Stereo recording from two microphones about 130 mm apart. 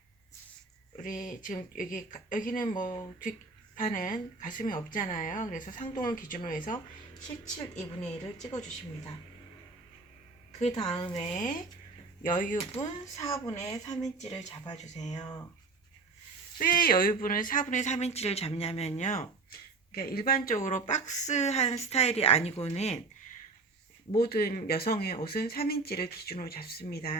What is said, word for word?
우리 지금 여기 여기는 뭐 뒷판은 가슴이 없잖아요. 그래서 상동을 기준으로 해서 십칠 이분의 일을 찍어 주십니다. 그 다음에 여유분 사분의 삼 인치를 잡아주세요. 왜 여유분을 사분의 삼 인치를 잡냐면요, 그러니까 일반적으로 박스한 스타일이 아니고는 모든 여성의 옷은 삼 인치를 기준으로 잡습니다.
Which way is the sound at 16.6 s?
90° left.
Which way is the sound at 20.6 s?
75° left (ahead or behind).